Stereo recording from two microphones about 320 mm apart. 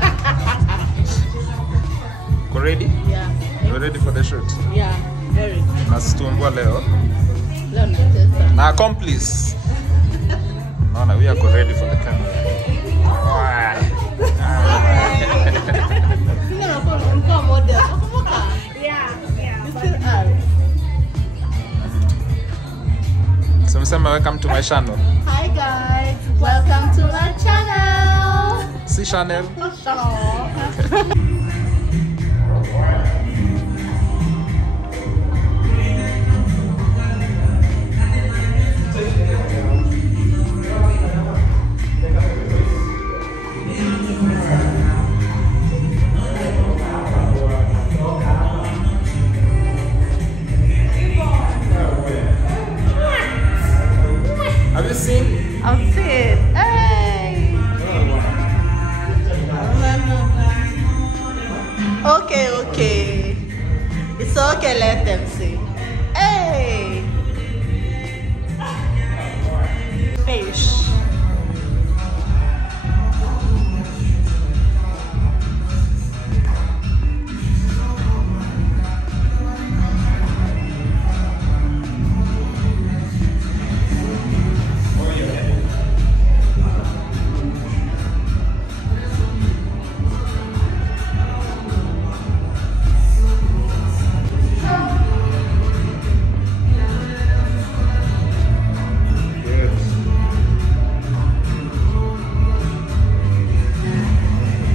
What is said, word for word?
Ready? Yeah. You ready for the shoot? Yeah, very. Nasitumbo leo. Leo natesa. Na accomplice. No, no, we are ready for the camera. So Msema, welcome to my channel. Hi guys, welcome to my channel. Si channel. Have you seen? I've seen it. Hey. Okay, okay. It's okay, let them see. Hey. Fish.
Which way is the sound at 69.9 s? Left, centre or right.
Centre.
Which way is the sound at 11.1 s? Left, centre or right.
Centre.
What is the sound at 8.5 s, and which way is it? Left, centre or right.
Speech, centre.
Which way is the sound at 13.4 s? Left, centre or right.
Centre.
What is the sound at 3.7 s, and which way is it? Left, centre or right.
Speech, centre.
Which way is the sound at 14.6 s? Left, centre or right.
Left.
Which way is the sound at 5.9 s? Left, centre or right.
Centre.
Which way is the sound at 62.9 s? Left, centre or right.
Centre.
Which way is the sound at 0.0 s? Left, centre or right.
Centre.